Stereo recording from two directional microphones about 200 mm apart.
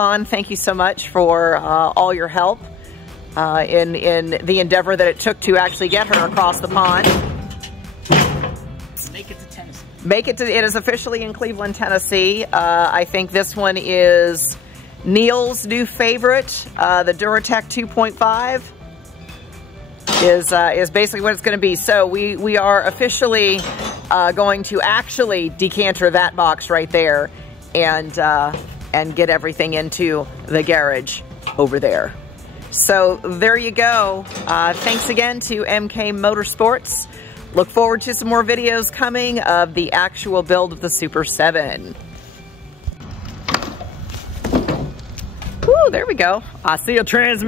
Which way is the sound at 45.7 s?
10° left (ahead or behind).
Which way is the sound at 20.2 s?
10° left (ahead or behind).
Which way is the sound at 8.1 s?
40° left (ahead or behind).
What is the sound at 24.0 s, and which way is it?
Speech, 10° left (ahead or behind).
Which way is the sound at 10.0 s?
10° left (ahead or behind).